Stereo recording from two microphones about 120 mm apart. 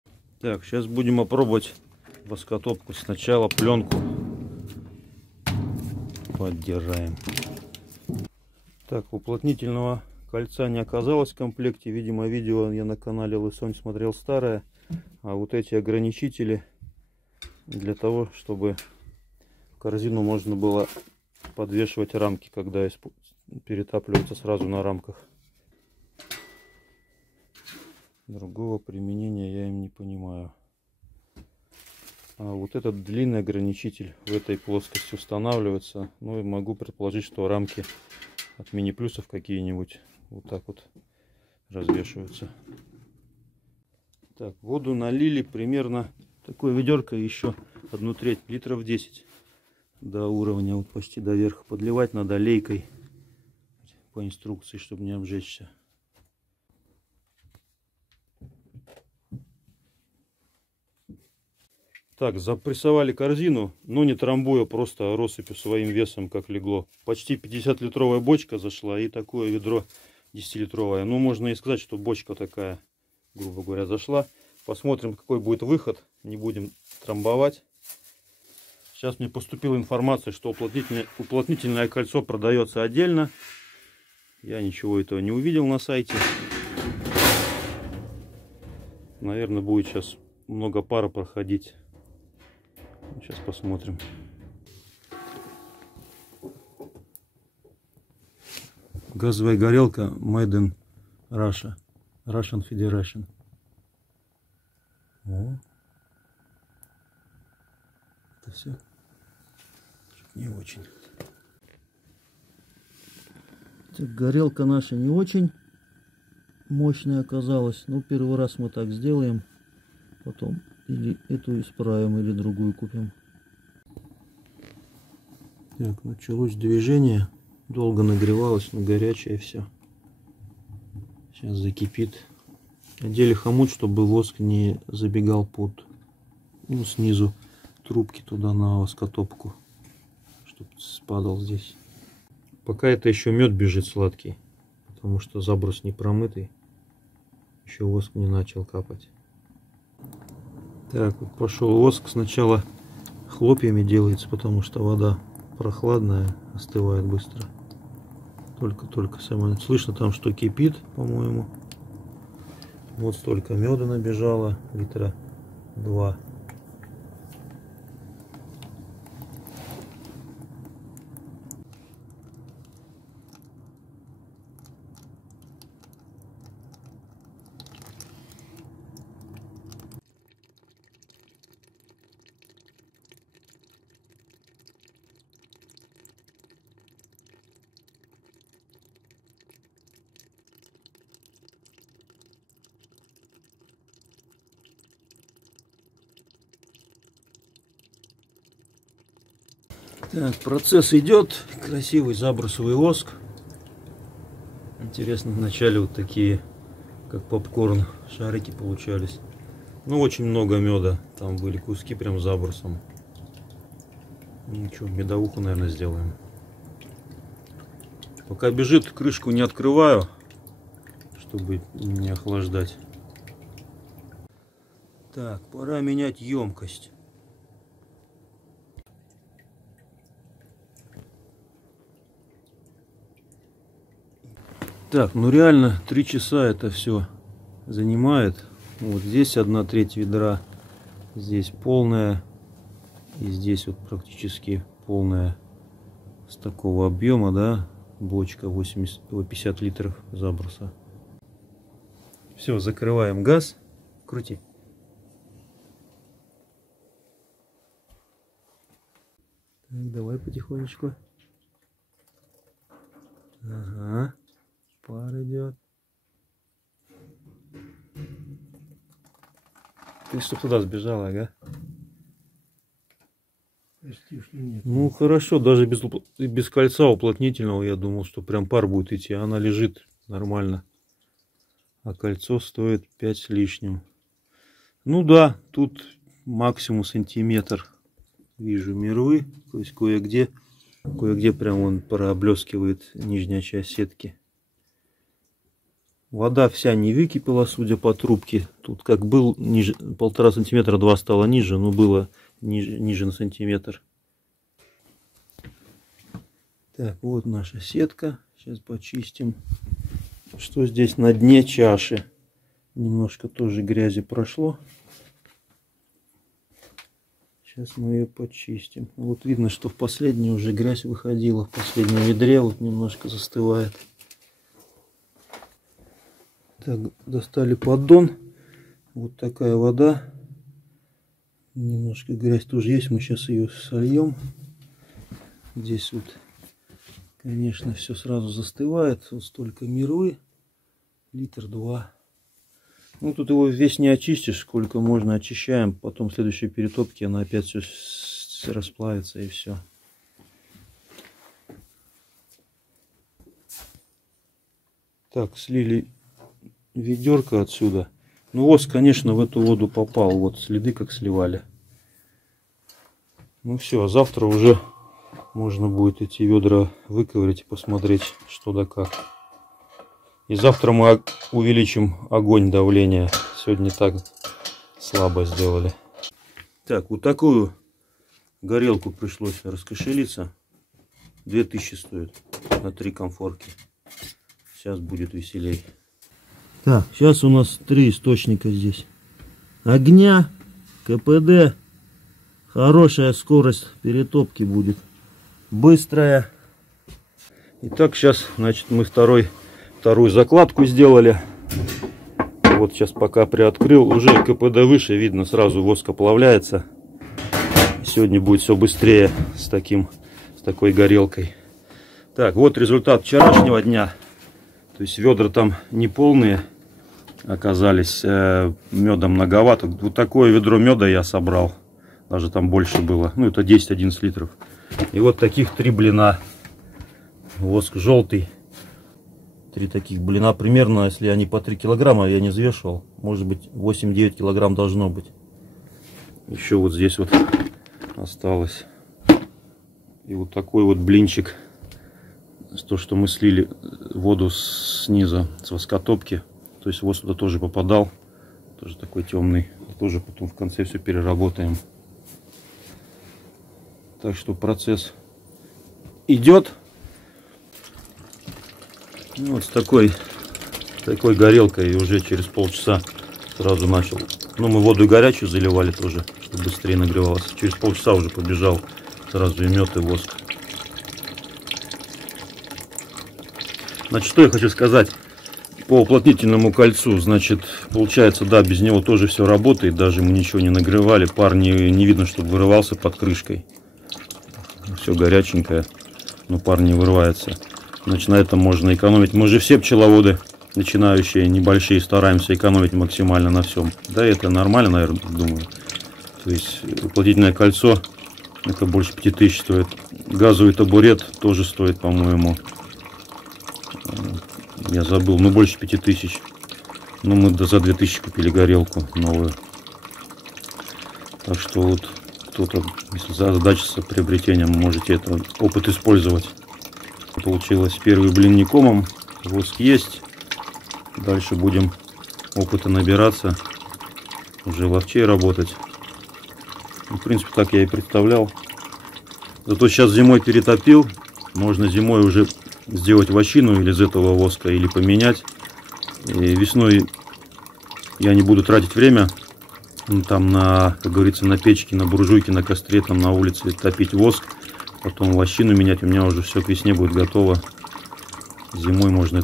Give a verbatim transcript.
Так, сейчас будем опробовать воскотопку. Сначала пленку поддержаем. Так, уплотнительного кольца не оказалось в комплекте. Видимо, видео я на канале Лысонь смотрел старое. А вот эти ограничители для того, чтобы в корзину можно было подвешивать рамки, когда перетапливаются сразу на рамках. Другого применения я им не понимаю. А вот этот длинный ограничитель в этой плоскости устанавливается. Ну и могу предположить, что рамки от мини-плюсов какие-нибудь вот так вот развешиваются. Так, воду налили примерно такое ведерко, еще одну треть, литров десять до уровня, вот почти до верха. Подливать надо лейкой по инструкции, чтобы не обжечься. Так, запрессовали корзину, но не трамбуя, просто россыпью своим весом, как легло. Почти пятидесятилитровая бочка зашла и такое ведро десятилитровое. Ну, можно и сказать, что бочка такая, грубо говоря, зашла. Посмотрим, какой будет выход. Не будем трамбовать. Сейчас мне поступила информация, что уплотнительное, уплотнительное кольцо продается отдельно. Я ничего этого не увидел на сайте. Наверное, будет сейчас много пара проходить. Сейчас посмотрим. Газовая горелка Made in Russia. Russian Federation. О. Это все не очень. Так, горелка наша не очень мощная оказалась. Ну, первый раз мы так сделаем. Потом или эту исправим, или другую купим. Так, началось движение. Долго нагревалось, но горячее все. Сейчас закипит. Одели хомут, чтобы воск не забегал под, ну, снизу трубки туда на воскотопку, чтобы спадал здесь. Пока это еще мед бежит сладкий, потому что заброс не промытый. Еще воск не начал капать. Так, вот пошел воск. Сначала хлопьями делается, потому что вода прохладная, остывает быстро. Только-только самое слышно там, что кипит, по-моему. Вот столько меда набежало, литра два. Так, процесс идет. Красивый забросовый воск. Интересно, вначале вот такие, как попкорн, шарики получались. Ну, очень много меда. Там были куски прям забросом. Ничего, медовуху, наверное, сделаем. Пока бежит, крышку не открываю, чтобы не охлаждать. Так, пора менять емкость. Так, ну реально три часа это все занимает. Вот здесь одна треть ведра, здесь полная, и здесь вот практически полная с такого объема, да, бочка восемьдесят, пятьдесят литров заброса. Все, закрываем газ, крути. Так, давай потихонечку. Ага. Пар идет. Ты что туда сбежала, ага? Почти что нет. Ну хорошо, даже без, без кольца уплотнительного я думал, что прям пар будет идти. Она лежит нормально. а кольцо стоит пять с лишним. Ну да, тут максимум сантиметр вижу мирвы, то есть кое-где, кое-где прям он проблескивает нижняя часть сетки. Вода вся не выкипела, судя по трубке. Тут как был ниже, полтора сантиметра, два стало ниже, но было ниже, ниже на сантиметр. Так, вот наша сетка. Сейчас почистим. Что здесь на дне чаши? Немножко тоже грязи прошло. Сейчас мы ее почистим. Вот видно, что в последней уже грязь выходила. В последнем ведре вот немножко застывает. Так, достали поддон. Вот такая вода. Немножко грязь тоже есть. Мы сейчас ее сольем. Здесь вот, конечно, все сразу застывает. Вот столько мирвы. Литр два. Ну, тут его весь не очистишь. Сколько можно очищаем. Потом в следующей перетопке она опять все расплавится и все. Так, слили ведерко отсюда. Ну, воск, конечно, в эту воду попал. Вот следы, как сливали. Ну все, а завтра уже можно будет эти ведра выковырять и посмотреть, что да как. И завтра мы увеличим огонь, давление. Сегодня так слабо сделали. Так, вот такую горелку пришлось раскошелиться. две тысячи стоит на три комфорки. Сейчас будет веселей. Так, сейчас у нас три источника здесь. Огня, КПД. Хорошая скорость перетопки будет. Быстрая. Итак, сейчас, значит, мы второй, вторую закладку сделали. Вот сейчас пока приоткрыл. Уже КПД выше, видно, сразу воск оплавляется. Сегодня будет все быстрее с, таким, с такой горелкой. Так, вот результат вчерашнего дня. То есть ведра там не полные оказались, э, меда многовато. Вот такое ведро меда я собрал, даже там больше было. Ну, это десять-одиннадцать литров. И вот таких три блина. Воск желтый. Три таких блина. Примерно, если они по три килограмма, я не взвешивал, может быть восемь-девять килограмм должно быть. Еще вот здесь вот осталось. И вот такой вот блинчик. То, что мы слили воду снизу, с воскотопки. То есть воск туда тоже попадал. Тоже такой темный. Тоже потом в конце все переработаем. Так что процесс идет. Вот с такой, такой горелкой. И уже через полчаса сразу начал. Ну, мы воду горячую заливали тоже, чтобы быстрее нагревалось. Через полчаса уже побежал сразу и мед, и воск. Значит, что я хочу сказать по уплотнительному кольцу. Значит, получается, да, без него тоже все работает. Даже мы ничего не нагревали. Пар не, не видно, чтобы вырывался под крышкой. Все горяченькое, но пар не вырывается. Значит, на этом можно экономить. Мы же все пчеловоды начинающие, небольшие, стараемся экономить максимально на всем. Да, это нормально, наверное, думаю. То есть уплотнительное кольцо, это больше пяти тысяч стоит. Газовый табурет тоже стоит, по-моему, я забыл, ну больше пяти тысяч. Ну мы за две тысячи купили горелку новую. Так что вот кто-то, если задачится приобретением, можете это опыт использовать. Получилось первый блин не комом, воск есть. Дальше будем опыта набираться, уже ловчей работать. В принципе, так я и представлял. Зато сейчас зимой перетопил, можно зимой уже сделать вощину или из этого воска, или поменять. И весной я не буду тратить время там на, как говорится, на печке, на буржуйке, на костре, там на улице топить воск, потом вощину менять. У меня уже все к весне будет готово. Зимой можно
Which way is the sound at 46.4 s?
15° left (ahead or behind).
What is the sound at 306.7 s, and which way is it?
Speech, centre (ahead or behind).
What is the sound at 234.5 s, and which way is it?
Speech, 5° left (ahead or behind).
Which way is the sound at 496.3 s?
Centre (ahead or behind).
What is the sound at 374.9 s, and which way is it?
Speech, centre (ahead or behind).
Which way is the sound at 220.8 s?
10° left (ahead or behind).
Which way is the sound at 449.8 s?
20° left (ahead or behind).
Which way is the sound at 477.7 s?
5° right (ahead or behind).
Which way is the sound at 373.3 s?
10° left (ahead or behind).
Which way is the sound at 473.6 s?
Centre (ahead or behind).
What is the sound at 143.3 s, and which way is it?
Speech, 10° right (ahead or behind).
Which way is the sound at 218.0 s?
5° left (ahead or behind).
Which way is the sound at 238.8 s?
Centre (ahead or behind).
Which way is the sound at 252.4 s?
5° left (ahead or behind).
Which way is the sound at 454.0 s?
5° right (ahead or behind).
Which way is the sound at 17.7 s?
15° right (ahead or behind).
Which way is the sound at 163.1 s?
Centre (ahead or behind).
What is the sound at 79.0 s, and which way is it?
Speech, 5° left (ahead or behind).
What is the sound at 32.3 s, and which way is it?
Speech, 10° right (ahead or behind).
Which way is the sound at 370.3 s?
Centre (ahead or behind).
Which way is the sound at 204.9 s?
5° left (ahead or behind).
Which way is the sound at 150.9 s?
5° right (ahead or behind).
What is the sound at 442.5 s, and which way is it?
Speech, 5° right (ahead or behind).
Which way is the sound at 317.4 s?
20° left (ahead or behind).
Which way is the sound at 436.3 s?
15° right (ahead or behind).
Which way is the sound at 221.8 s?
10° left (ahead or behind).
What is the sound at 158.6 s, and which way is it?
Speech, centre (ahead or behind).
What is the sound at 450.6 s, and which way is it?
Speech, centre (ahead or behind).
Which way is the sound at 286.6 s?
Centre (ahead or behind).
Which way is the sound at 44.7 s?
5° left (ahead or behind).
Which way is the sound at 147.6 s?
5° right (ahead or behind).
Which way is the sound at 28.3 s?
5° right (ahead or behind).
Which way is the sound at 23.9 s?
15° right (ahead or behind).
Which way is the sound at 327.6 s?
20° right (ahead or behind).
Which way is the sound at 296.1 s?
Centre (ahead or behind).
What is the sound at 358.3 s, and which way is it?
Speech, centre (ahead or behind).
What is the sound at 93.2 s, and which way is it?
Speech, 10° left (ahead or behind).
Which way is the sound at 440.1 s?
5° right (ahead or behind).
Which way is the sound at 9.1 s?
10° right (ahead or behind).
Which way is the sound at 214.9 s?
5° left (ahead or behind).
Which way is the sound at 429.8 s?
35° right (ahead or behind).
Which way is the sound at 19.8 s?
25° right (ahead or behind).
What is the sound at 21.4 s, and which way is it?
Speech, 15° right (ahead or behind).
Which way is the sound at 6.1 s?
5° left (ahead or behind).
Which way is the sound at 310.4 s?
5° left (ahead or behind).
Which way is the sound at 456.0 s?
Centre (ahead or behind).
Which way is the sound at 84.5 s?
10° left (ahead or behind).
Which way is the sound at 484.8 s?
Centre (ahead or behind).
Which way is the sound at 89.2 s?
10° left (ahead or behind).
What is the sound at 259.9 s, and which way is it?
Speech, 10° right (ahead or behind).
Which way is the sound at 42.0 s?
5° right (ahead or behind).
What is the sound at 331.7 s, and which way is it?
Speech, centre (ahead or behind).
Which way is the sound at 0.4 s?
Centre (ahead or behind).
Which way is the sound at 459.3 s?
Centre (ahead or behind).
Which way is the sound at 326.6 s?
5° right (ahead or behind).